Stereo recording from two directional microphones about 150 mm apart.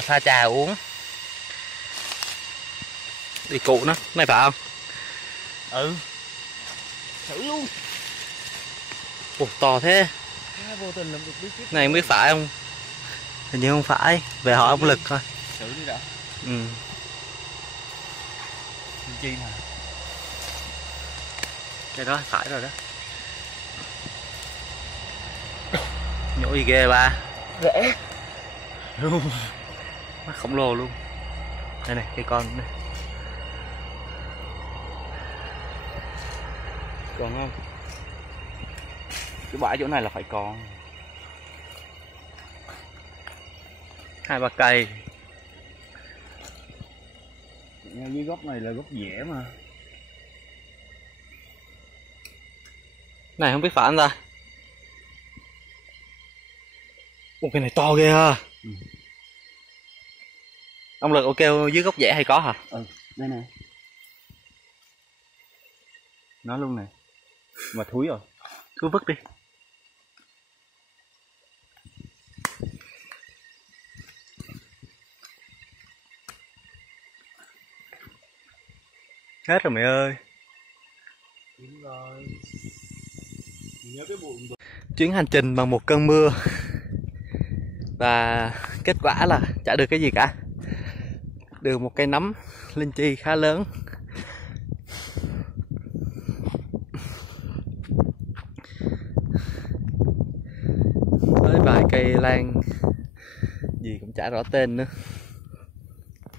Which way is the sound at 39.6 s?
10° right (ahead or behind).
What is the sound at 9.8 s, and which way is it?
Speech, 15° left (ahead or behind).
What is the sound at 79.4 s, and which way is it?
Speech, 25° left (ahead or behind).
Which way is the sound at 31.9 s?
10° left (ahead or behind).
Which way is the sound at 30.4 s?
35° right (ahead or behind).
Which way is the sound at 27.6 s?
25° left (ahead or behind).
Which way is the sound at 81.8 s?
40° right (ahead or behind).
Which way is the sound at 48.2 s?
50° left (ahead or behind).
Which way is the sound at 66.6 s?
Centre (ahead or behind).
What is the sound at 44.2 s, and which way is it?
Speech, 10° left (ahead or behind).